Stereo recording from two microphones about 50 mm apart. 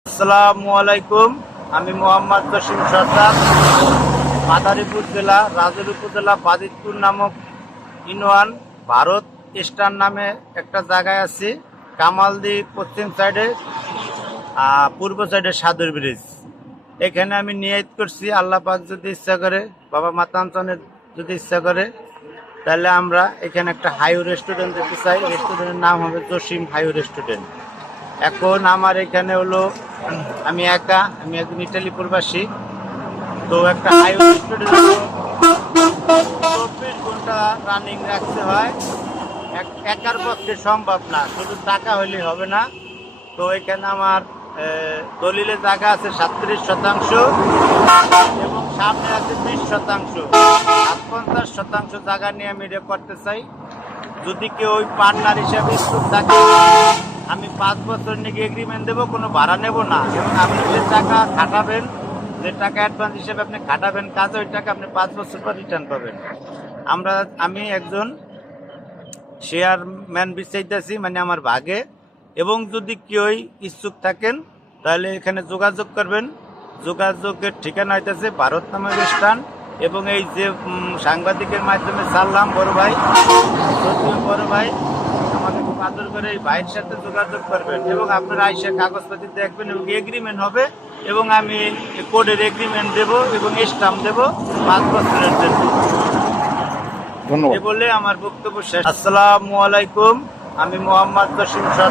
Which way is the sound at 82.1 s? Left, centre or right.
Left.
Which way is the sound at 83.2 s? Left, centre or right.
Right.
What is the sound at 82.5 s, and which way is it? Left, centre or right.
Speech, right.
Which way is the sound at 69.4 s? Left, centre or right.
Centre.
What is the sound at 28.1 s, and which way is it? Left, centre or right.
Speech, left.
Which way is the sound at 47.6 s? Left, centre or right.
Right.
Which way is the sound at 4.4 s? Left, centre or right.
Left.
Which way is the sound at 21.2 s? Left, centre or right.
Left.